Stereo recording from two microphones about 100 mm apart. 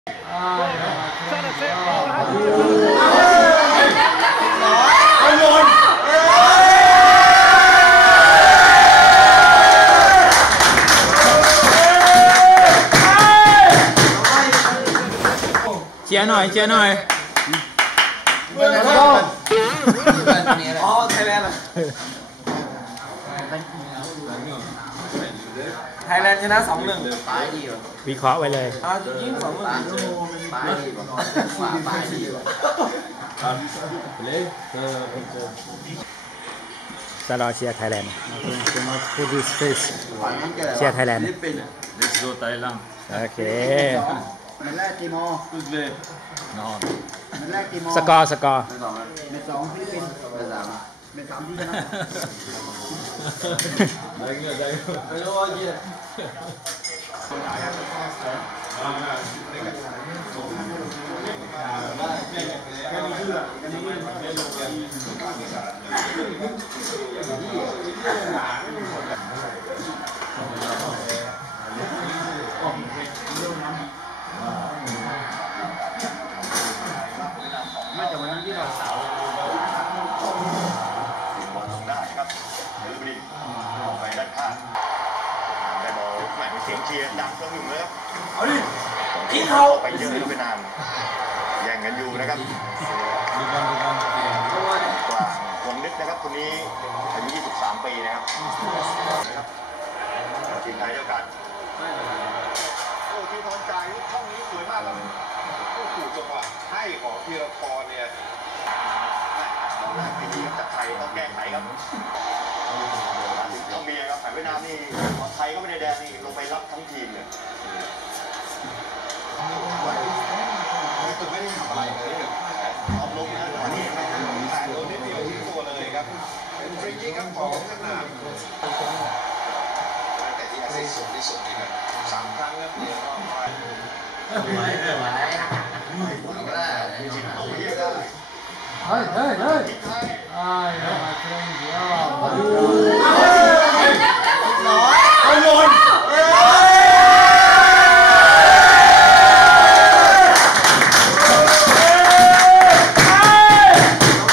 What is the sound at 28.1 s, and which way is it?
Speech, 5° left (ahead or behind).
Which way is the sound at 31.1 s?
15° left (ahead or behind).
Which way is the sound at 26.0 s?
20° left (ahead or behind).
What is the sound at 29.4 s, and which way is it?
A man's voice, 10° left (ahead or behind).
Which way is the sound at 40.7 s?
20° left (ahead or behind).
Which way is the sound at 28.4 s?
20° left (ahead or behind).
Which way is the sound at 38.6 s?
30° right (ahead or behind).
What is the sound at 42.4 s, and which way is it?
Speech, 5° left (ahead or behind).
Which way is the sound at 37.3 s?
15° left (ahead or behind).